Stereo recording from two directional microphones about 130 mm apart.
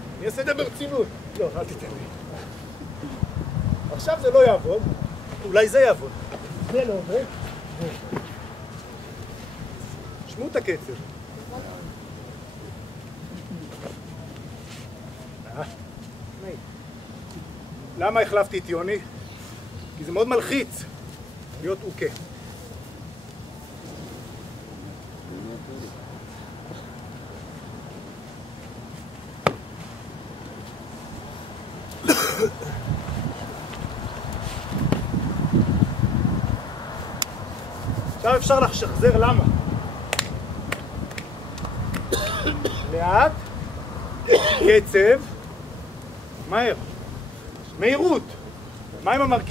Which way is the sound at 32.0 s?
25° left (ahead or behind).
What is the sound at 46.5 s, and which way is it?
Speech, 10° left (ahead or behind).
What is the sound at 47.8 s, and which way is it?
Speech, 5° left (ahead or behind).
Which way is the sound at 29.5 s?
5° right (ahead or behind).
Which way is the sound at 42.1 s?
40° right (ahead or behind).